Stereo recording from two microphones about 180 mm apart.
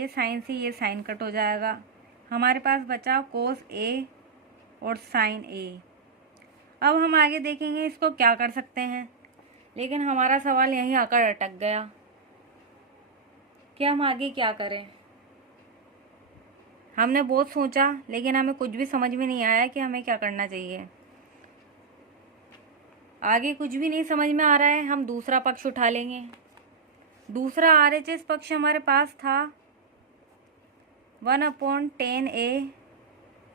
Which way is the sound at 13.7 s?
30° right (ahead or behind).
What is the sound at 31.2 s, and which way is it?
A woman's voice, 60° right (ahead or behind).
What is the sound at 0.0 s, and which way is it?
A woman's voice, 60° right (ahead or behind).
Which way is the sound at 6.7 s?
65° right (ahead or behind).